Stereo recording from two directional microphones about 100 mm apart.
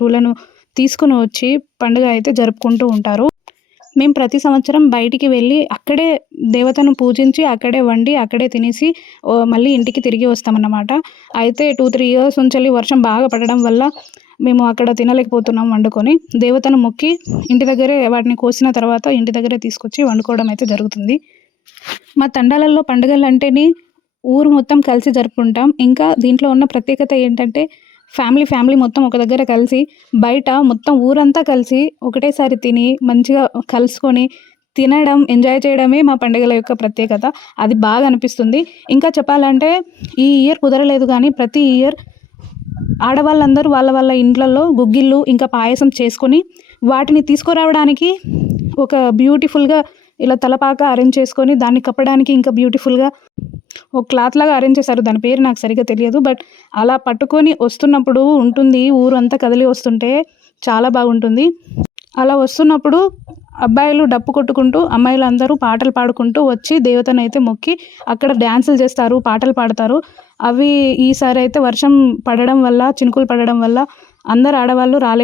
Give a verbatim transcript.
వస్తువులను తీసుకుని వచ్చి పండుగ అయితే జరుపుకుంటూ ఉంటారు. మేము ప్రతి సంవత్సరం బయటికి వెళ్ళి అక్కడే దేవతను పూజించి అక్కడే వండి అక్కడే తినేసి మళ్ళీ ఇంటికి తిరిగి వస్తామన్నమాట. అయితే టూ త్రీ ఇయర్స్ నుంచి వర్షం బాగా పడడం వల్ల మేము అక్కడ తినలేకపోతున్నాం వండుకొని. దేవతను మొక్కి ఇంటి దగ్గరే వాటిని కోసిన తర్వాత ఇంటి దగ్గరే తీసుకొచ్చి వండుకోవడం అయితే జరుగుతుంది. మా తండాలలో పండుగలు అంటేనే ఊరు మొత్తం కలిసి జరుపుకుంటాం. ఇంకా దీంట్లో ఉన్న ప్రత్యేకత ఏంటంటే ఫ్యామిలీ ఫ్యామిలీ మొత్తం ఒక దగ్గర కలిసి బయట మొత్తం ఊరంతా కలిసి ఒకటేసారి తిని మంచిగా కలుసుకొని తినడం ఎంజాయ్ చేయడమే మా పండుగల యొక్క ప్రత్యేకత. అది బాగా అనిపిస్తుంది. ఇంకా చెప్పాలంటే ఈ ఇయర్ కుదరలేదు కానీ ప్రతి ఇయర్ ఆడవాళ్ళందరూ వాళ్ళ వాళ్ళ ఇంట్లలో గుగ్గిళ్ళు ఇంకా పాయసం చేసుకొని వాటిని తీసుకురావడానికి ఒక బ్యూటిఫుల్గా ఇలా తలపాక అరేంజ్ చేసుకొని దాన్ని కప్పడానికి ఇంకా బ్యూటిఫుల్గా ఒక క్లాత్ లాగా అరేంజ్ చేశారు. దాని పేరు నాకు సరిగ్గా తెలియదు. బట్ అలా పట్టుకొని వస్తున్నప్పుడు ఉంటుంది ఊరు అంతా కదిలి వస్తుంటే చాలా బాగుంటుంది. అలా వస్తున్నప్పుడు అబ్బాయిలు డప్పు కొట్టుకుంటూ అమ్మాయిలు అందరూ పాటలు పాడుకుంటూ వచ్చి దేవతను అయితే మొక్కి అక్కడ డ్యాన్సులు చేస్తారు, పాటలు పాడతారు. అవి ఈసారి అయితే వర్షం పడడం వల్ల చినుకులు పడడం వల్ల అందరు ఆడవాళ్ళు రాలే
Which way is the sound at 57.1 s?
60° left (ahead or behind).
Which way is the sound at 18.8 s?
40° left (ahead or behind).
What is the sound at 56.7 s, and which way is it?
Speech, 50° left (ahead or behind).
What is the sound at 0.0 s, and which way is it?
Speech, 45° left (ahead or behind).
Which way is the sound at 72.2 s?
35° left (ahead or behind).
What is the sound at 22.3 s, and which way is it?
Speech, 90° left.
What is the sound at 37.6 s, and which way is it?
A woman's voice, 50° left (ahead or behind).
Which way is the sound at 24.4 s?
65° left (ahead or behind).